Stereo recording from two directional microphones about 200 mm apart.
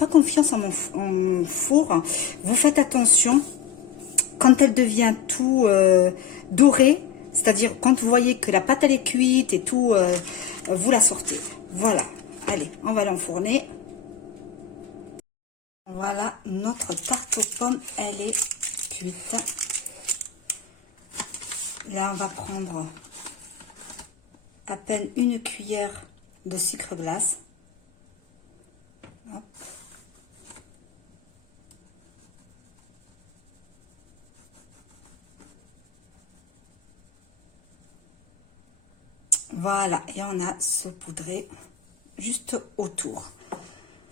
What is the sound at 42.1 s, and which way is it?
Speech, 30° left (ahead or behind).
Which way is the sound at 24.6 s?
30° left (ahead or behind).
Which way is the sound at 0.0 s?
35° left (ahead or behind).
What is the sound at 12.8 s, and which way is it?
A woman's voice, 40° left (ahead or behind).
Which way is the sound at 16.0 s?
25° left (ahead or behind).